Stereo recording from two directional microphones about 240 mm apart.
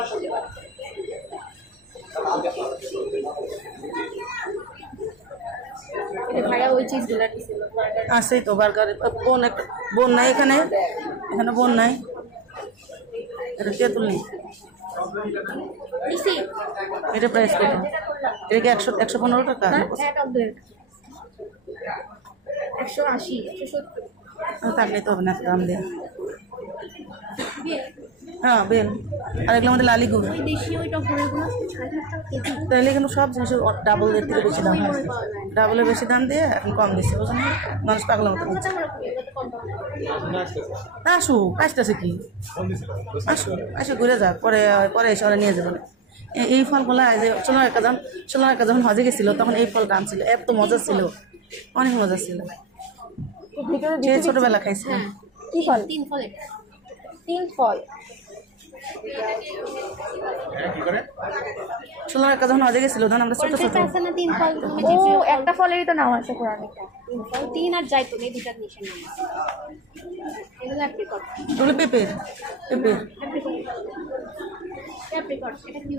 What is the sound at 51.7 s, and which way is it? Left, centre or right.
A woman's voice, right.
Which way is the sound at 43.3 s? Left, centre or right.
Right.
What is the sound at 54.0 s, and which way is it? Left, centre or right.
A woman's voice, right.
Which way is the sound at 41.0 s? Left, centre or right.
Right.